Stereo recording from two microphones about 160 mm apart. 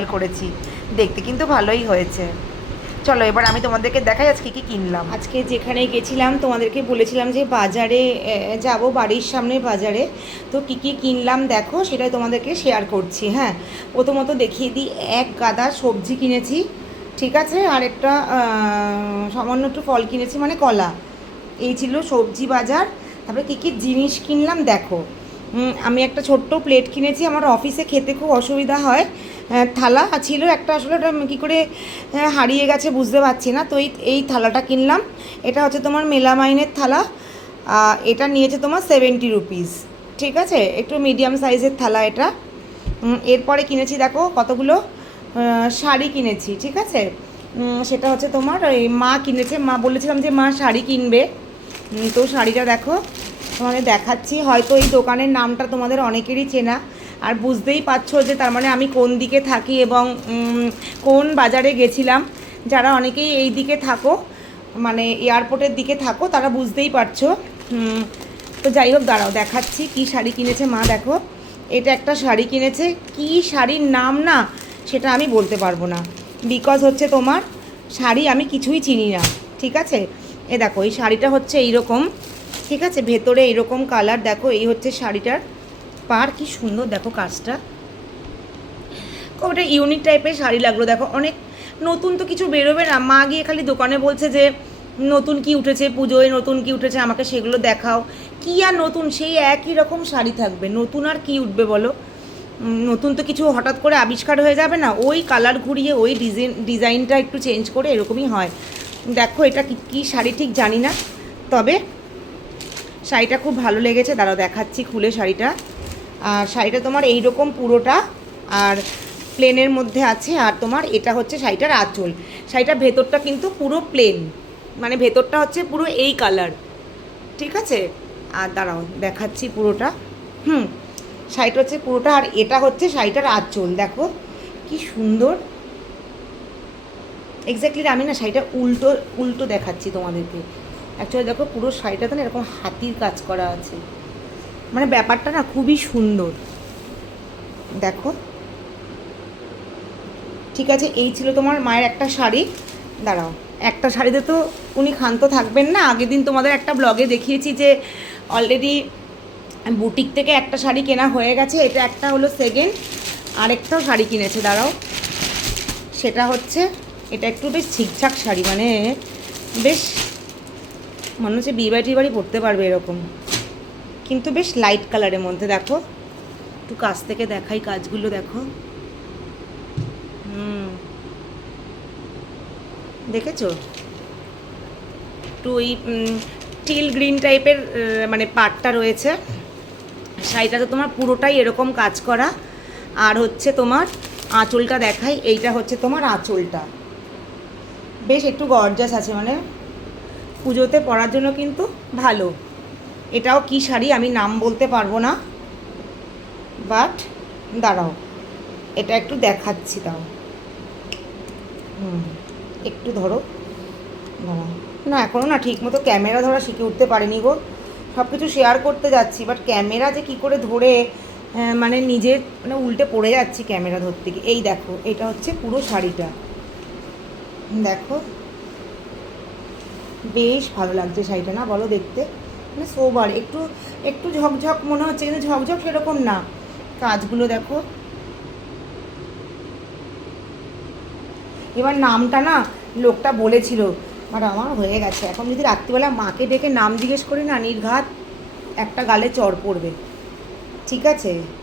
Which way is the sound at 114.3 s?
10° right (ahead or behind).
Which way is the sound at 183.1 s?
Centre (ahead or behind).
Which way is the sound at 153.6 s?
10° right (ahead or behind).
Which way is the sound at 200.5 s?
10° right (ahead or behind).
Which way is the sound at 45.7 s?
10° right (ahead or behind).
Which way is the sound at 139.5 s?
5° right (ahead or behind).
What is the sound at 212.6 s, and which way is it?
A woman's voice, 25° right (ahead or behind).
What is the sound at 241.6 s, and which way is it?
A woman's voice, 15° right (ahead or behind).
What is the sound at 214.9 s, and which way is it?
Speech, 5° right (ahead or behind).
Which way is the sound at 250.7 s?
15° right (ahead or behind).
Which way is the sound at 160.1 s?
Centre (ahead or behind).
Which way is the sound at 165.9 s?
10° right (ahead or behind).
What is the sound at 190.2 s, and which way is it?
A woman's voice, 5° right (ahead or behind).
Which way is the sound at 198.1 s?
25° right (ahead or behind).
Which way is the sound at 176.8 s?
Centre (ahead or behind).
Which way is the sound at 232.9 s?
15° right (ahead or behind).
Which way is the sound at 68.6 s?
10° right (ahead or behind).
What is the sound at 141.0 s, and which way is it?
A woman's voice, 10° right (ahead or behind).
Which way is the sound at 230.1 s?
20° right (ahead or behind).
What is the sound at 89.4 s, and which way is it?
A woman's voice, centre (ahead or behind).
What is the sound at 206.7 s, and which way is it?
A woman's voice, 10° right (ahead or behind).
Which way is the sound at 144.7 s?
15° right (ahead or behind).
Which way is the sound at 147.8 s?
20° right (ahead or behind).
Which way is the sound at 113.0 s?
5° right (ahead or behind).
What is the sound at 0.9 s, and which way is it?
A woman's voice, 5° left (ahead or behind).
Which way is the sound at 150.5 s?
25° right (ahead or behind).